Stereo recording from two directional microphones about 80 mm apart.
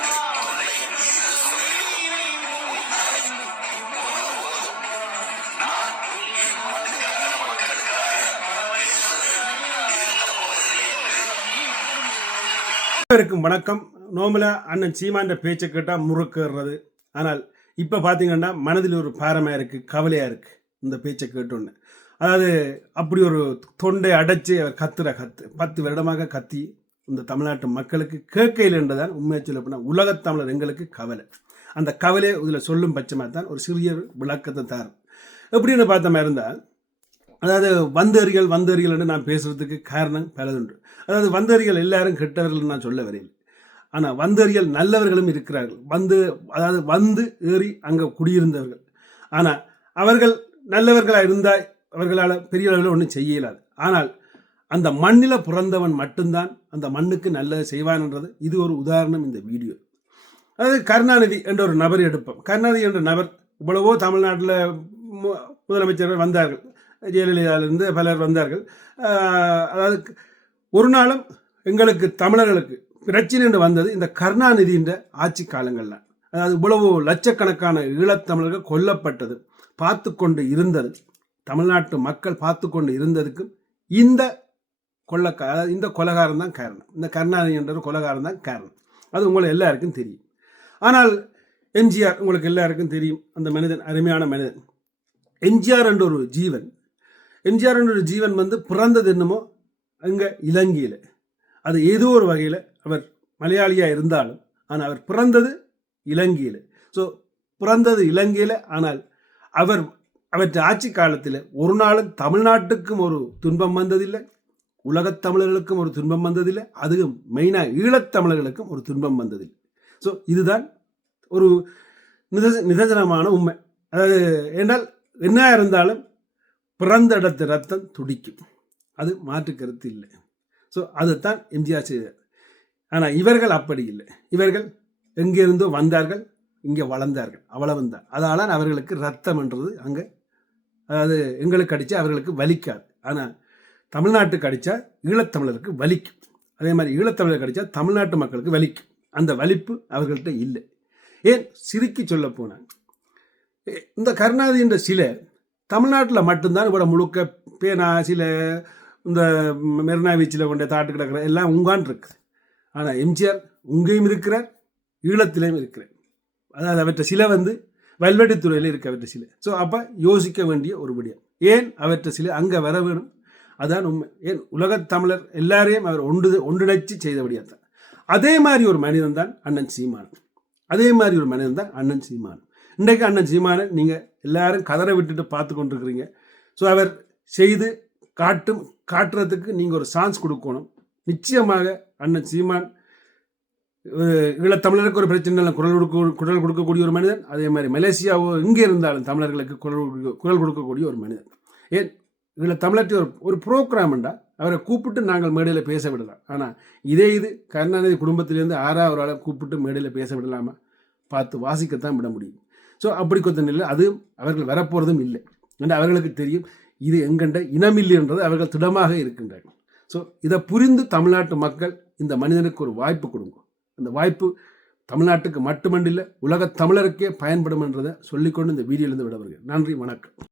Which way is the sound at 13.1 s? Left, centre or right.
Right.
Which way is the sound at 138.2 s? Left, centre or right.
Right.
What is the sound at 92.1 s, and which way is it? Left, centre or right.
Speech, right.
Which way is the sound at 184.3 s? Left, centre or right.
Right.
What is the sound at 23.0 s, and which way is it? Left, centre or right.
A man's voice, right.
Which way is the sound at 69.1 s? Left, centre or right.
Right.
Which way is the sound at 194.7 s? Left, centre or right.
Right.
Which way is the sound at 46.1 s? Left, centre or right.
Right.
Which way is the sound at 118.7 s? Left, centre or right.
Right.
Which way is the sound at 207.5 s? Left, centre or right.
Right.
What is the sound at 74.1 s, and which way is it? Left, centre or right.
Speech, right.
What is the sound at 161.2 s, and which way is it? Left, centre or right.
A man's voice, right.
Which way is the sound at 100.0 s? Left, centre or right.
Right.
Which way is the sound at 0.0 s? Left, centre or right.
Left.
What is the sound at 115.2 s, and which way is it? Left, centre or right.
Speech, right.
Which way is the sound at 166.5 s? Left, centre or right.
Right.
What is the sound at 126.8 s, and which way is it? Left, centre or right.
Speech, right.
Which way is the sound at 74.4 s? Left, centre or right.
Right.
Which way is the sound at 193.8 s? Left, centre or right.
Right.